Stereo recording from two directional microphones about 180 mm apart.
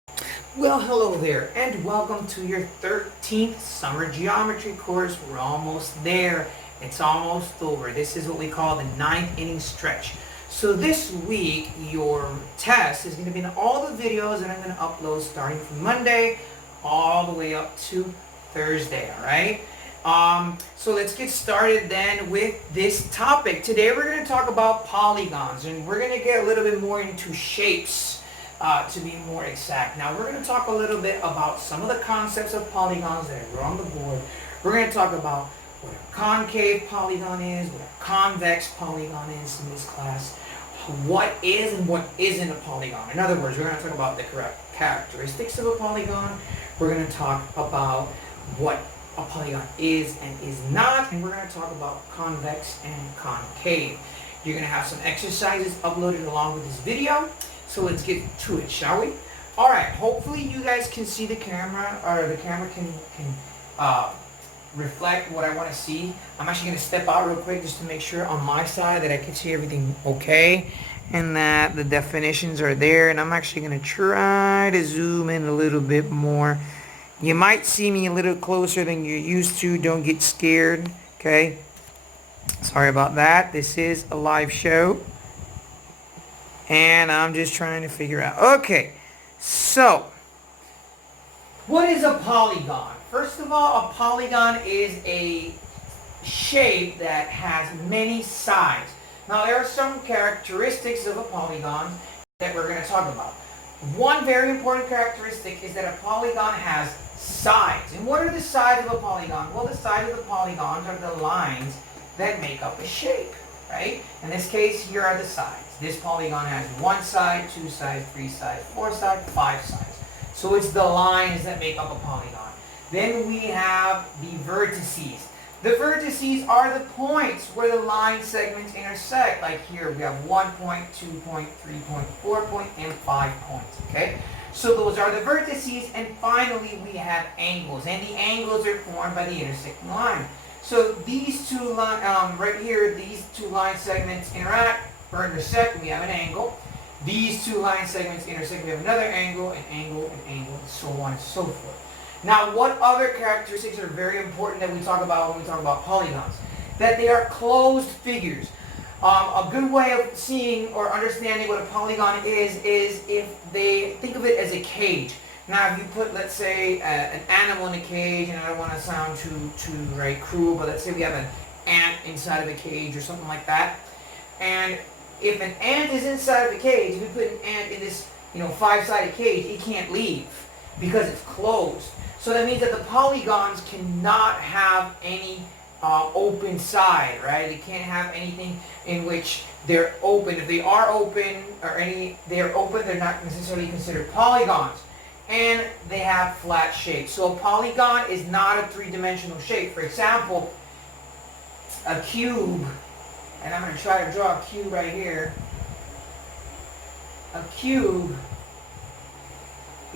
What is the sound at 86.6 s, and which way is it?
Speech, 10° left (ahead or behind).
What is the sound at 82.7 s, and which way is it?
Speech, 5° left (ahead or behind).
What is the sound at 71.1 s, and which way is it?
Speech, centre (ahead or behind).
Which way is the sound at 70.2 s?
65° right (ahead or behind).